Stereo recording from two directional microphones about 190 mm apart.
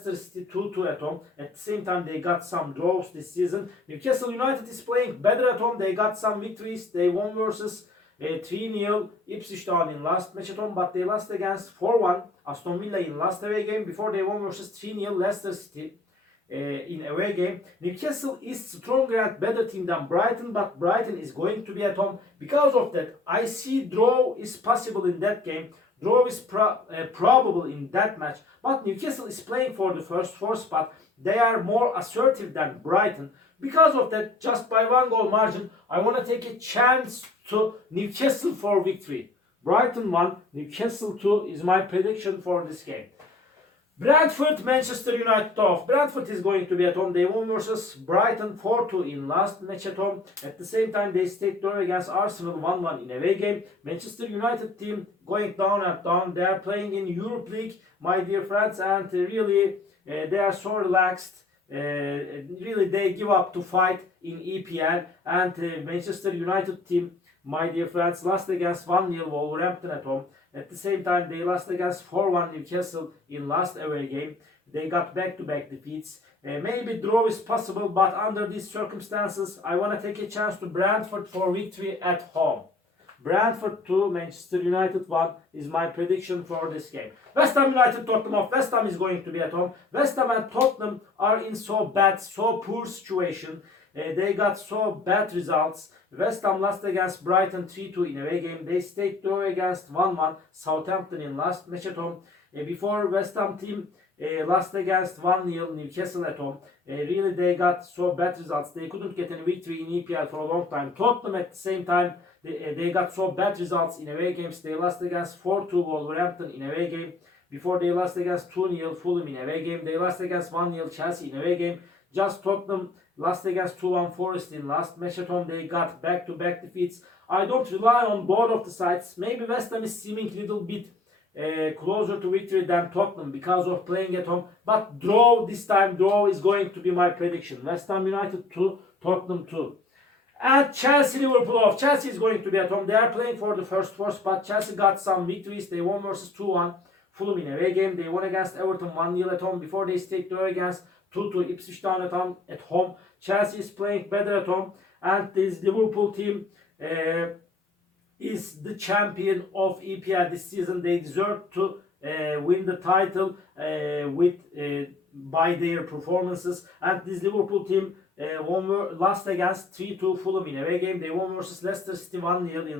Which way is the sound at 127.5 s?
15° right (ahead or behind).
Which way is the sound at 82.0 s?
15° right (ahead or behind).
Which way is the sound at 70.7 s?
15° right (ahead or behind).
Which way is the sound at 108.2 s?
15° right (ahead or behind).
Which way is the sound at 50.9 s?
15° right (ahead or behind).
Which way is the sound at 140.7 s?
15° right (ahead or behind).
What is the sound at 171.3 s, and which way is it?
Speech, 15° right (ahead or behind).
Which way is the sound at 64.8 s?
15° right (ahead or behind).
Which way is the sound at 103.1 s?
15° right (ahead or behind).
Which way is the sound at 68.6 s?
15° right (ahead or behind).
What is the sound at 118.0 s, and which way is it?
Speech, 15° right (ahead or behind).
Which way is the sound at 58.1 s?
15° right (ahead or behind).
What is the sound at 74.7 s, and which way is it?
Speech, 15° right (ahead or behind).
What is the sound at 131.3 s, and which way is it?
Speech, 15° right (ahead or behind).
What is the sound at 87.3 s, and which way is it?
Speech, 15° right (ahead or behind).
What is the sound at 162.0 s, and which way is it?
Speech, 15° right (ahead or behind).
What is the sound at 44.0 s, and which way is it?
Speech, 15° right (ahead or behind).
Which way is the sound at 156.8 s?
15° right (ahead or behind).